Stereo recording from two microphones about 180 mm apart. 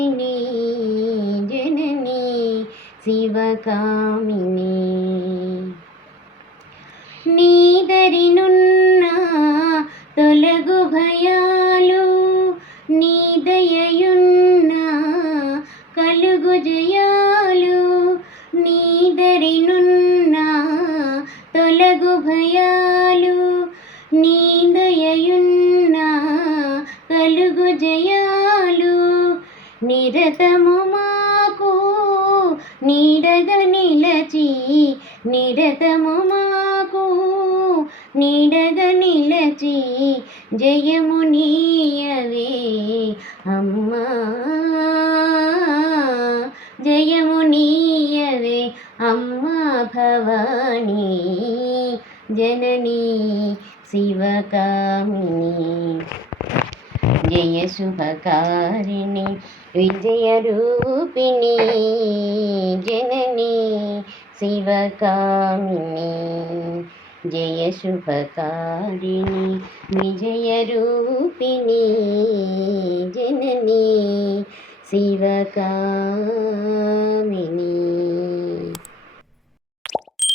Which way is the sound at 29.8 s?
75° left (ahead or behind).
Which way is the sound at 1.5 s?
70° left (ahead or behind).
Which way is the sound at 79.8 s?
Centre (ahead or behind).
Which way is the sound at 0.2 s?
65° left (ahead or behind).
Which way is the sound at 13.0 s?
70° left (ahead or behind).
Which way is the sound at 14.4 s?
70° left (ahead or behind).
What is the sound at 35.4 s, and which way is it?
Child singing, 80° left.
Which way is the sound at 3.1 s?
70° left (ahead or behind).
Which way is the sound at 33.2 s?
75° left (ahead or behind).